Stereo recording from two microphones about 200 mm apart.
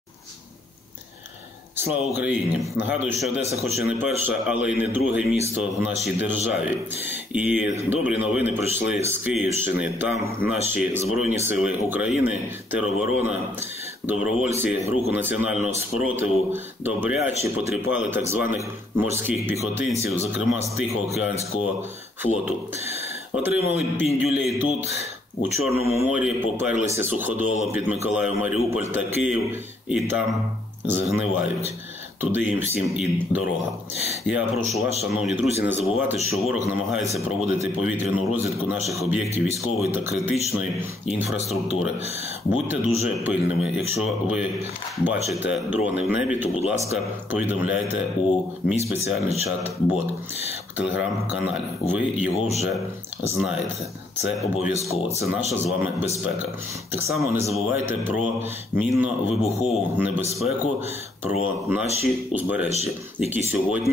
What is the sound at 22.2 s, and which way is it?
Speech, 30° left (ahead or behind).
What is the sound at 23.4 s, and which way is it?
A man's voice, 10° right (ahead or behind).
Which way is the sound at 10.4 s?
45° left (ahead or behind).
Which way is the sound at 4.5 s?
10° right (ahead or behind).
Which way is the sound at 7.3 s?
5° right (ahead or behind).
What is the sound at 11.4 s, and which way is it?
A man's voice, 5° right (ahead or behind).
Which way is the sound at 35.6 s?
10° right (ahead or behind).